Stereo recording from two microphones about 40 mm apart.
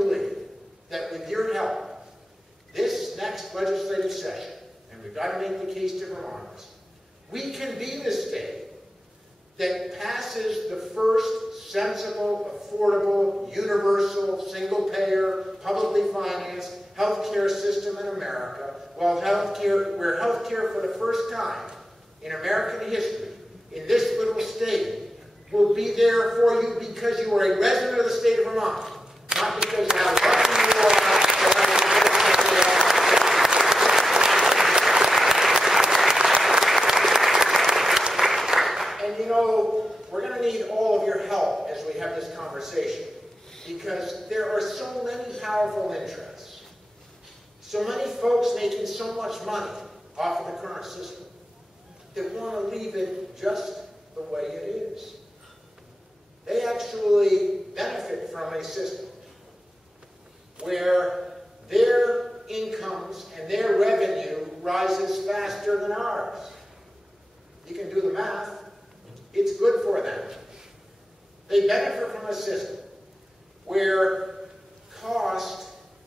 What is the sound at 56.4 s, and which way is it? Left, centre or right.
Speech, centre.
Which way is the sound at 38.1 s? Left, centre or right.
Centre.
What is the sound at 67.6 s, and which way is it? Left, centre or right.
A man's voice, centre.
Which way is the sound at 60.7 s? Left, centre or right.
Centre.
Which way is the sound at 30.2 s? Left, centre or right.
Centre.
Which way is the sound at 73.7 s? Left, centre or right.
Centre.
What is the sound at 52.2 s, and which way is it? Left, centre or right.
Speech, centre.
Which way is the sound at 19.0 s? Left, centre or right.
Centre.